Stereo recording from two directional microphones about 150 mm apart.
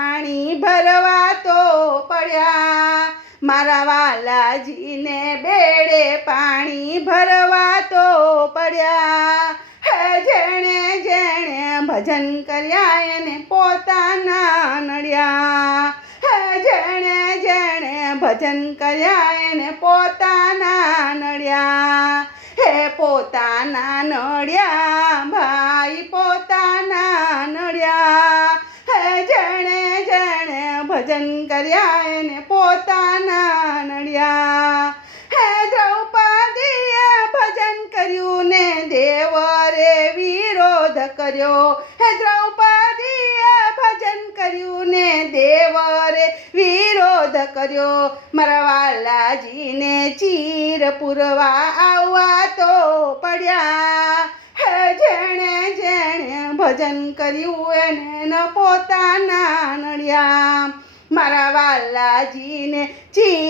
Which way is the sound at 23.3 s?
25° left (ahead or behind).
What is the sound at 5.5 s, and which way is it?
Child singing, 25° left (ahead or behind).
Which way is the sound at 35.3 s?
30° left (ahead or behind).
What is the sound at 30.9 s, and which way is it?
Child singing, 20° left (ahead or behind).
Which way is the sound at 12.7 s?
25° left (ahead or behind).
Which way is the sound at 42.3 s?
25° left (ahead or behind).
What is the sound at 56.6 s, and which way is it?
Child singing, 25° left (ahead or behind).